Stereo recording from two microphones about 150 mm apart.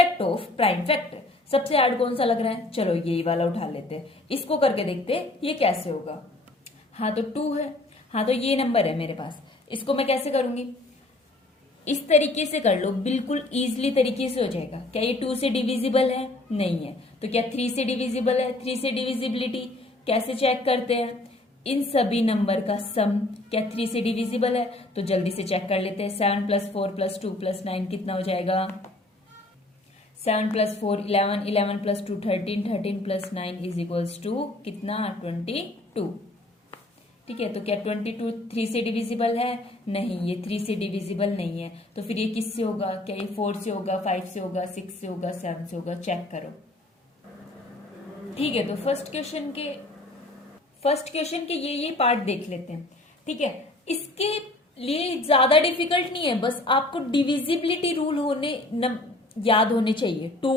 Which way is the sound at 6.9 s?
45° left (ahead or behind).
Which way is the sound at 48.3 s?
40° left (ahead or behind).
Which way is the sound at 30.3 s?
45° left (ahead or behind).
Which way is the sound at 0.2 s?
35° left (ahead or behind).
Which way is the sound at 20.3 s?
40° left (ahead or behind).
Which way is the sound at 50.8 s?
45° left (ahead or behind).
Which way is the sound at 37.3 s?
40° left (ahead or behind).